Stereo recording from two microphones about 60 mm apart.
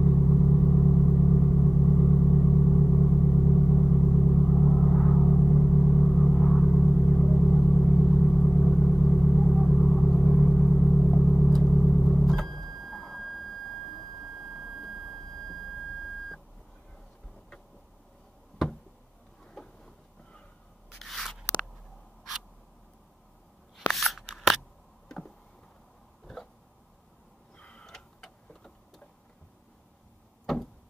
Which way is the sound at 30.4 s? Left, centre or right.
Centre.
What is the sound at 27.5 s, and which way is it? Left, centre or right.
Tick-tock, centre.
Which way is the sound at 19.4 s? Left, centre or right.
Centre.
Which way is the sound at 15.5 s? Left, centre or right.
Centre.